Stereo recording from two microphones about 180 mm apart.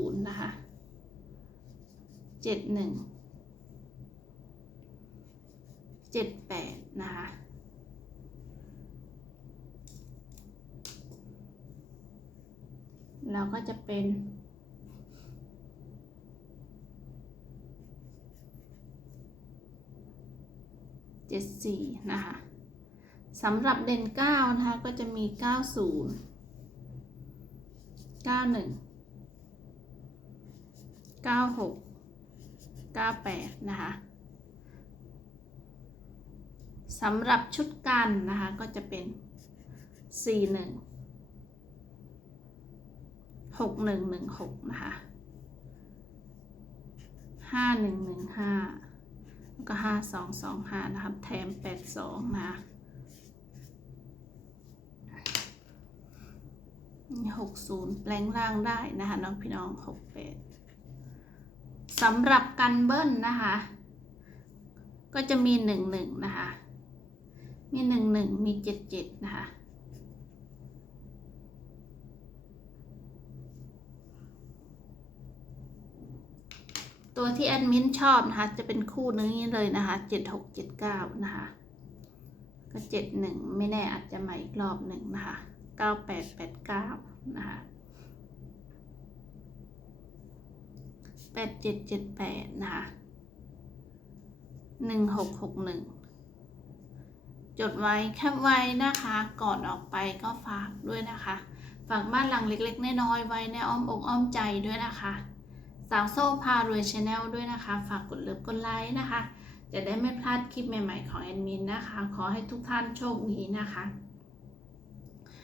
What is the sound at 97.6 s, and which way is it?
A woman's voice, 5° right (ahead or behind).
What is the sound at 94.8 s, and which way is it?
A woman's voice, 10° right (ahead or behind).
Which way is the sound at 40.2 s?
10° right (ahead or behind).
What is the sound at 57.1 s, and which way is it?
A woman's voice, 15° right (ahead or behind).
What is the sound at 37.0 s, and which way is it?
A woman's voice, centre (ahead or behind).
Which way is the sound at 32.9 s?
10° right (ahead or behind).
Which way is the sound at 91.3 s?
10° right (ahead or behind).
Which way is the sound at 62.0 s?
5° right (ahead or behind).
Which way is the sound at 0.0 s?
20° right (ahead or behind).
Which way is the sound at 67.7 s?
10° right (ahead or behind).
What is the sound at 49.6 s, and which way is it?
A woman's voice, 10° right (ahead or behind).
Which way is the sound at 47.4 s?
10° right (ahead or behind).